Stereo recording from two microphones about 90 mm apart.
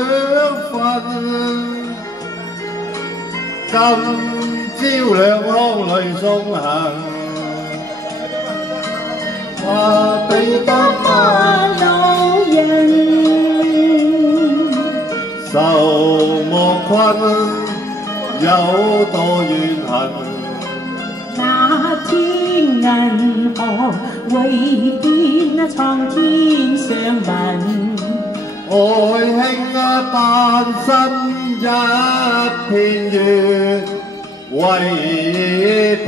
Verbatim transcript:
今朝兩行淚送行，話俾今晚老人，愁莫困，有多怨恨。那天銀河會變蒼天上文，愛卿啊誕生一片月，為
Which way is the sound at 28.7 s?
35° left (ahead or behind).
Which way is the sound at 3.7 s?
40° left (ahead or behind).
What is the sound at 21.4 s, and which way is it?
Music, 35° left (ahead or behind).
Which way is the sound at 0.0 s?
40° left (ahead or behind).